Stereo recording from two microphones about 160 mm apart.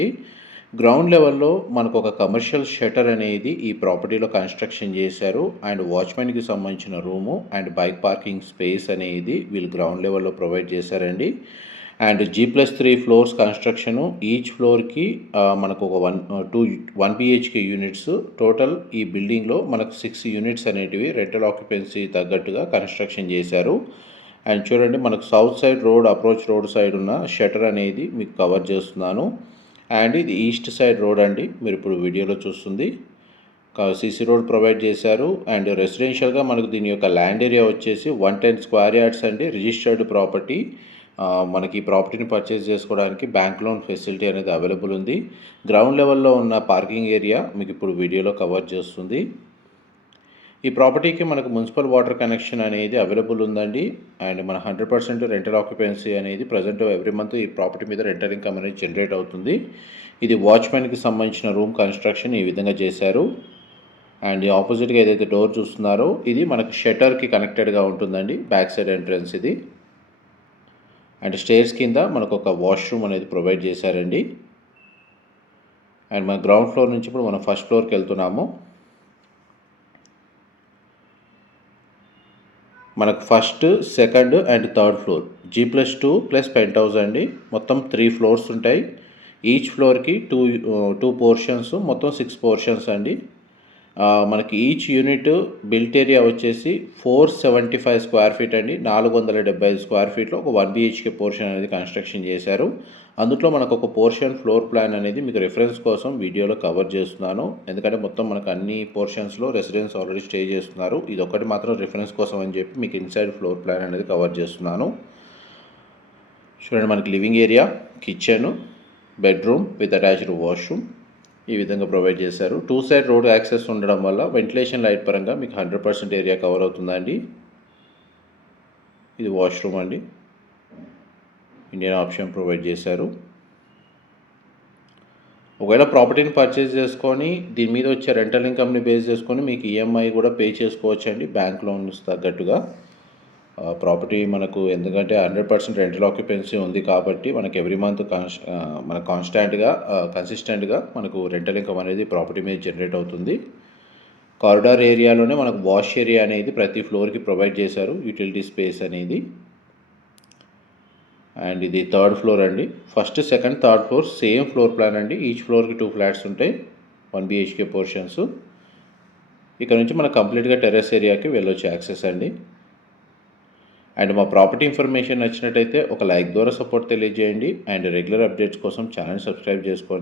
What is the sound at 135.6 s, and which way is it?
Speech, 40° left (ahead or behind).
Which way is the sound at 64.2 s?
40° left (ahead or behind).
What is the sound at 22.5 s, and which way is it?
Speech, 45° left (ahead or behind).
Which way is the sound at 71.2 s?
45° left (ahead or behind).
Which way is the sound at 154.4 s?
40° left (ahead or behind).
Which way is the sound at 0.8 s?
40° left (ahead or behind).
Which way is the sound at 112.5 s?
40° left (ahead or behind).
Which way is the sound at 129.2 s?
40° left (ahead or behind).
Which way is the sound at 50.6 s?
40° left (ahead or behind).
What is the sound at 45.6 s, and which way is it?
A man's voice, 40° left (ahead or behind).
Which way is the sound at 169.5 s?
45° left (ahead or behind).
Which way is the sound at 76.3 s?
45° left (ahead or behind).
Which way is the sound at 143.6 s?
40° left (ahead or behind).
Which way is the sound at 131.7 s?
40° left (ahead or behind).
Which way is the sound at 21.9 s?
45° left (ahead or behind).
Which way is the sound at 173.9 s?
45° left (ahead or behind).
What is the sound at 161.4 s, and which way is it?
Speech, 45° left (ahead or behind).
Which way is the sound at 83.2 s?
40° left (ahead or behind).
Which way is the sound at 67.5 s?
45° left (ahead or behind).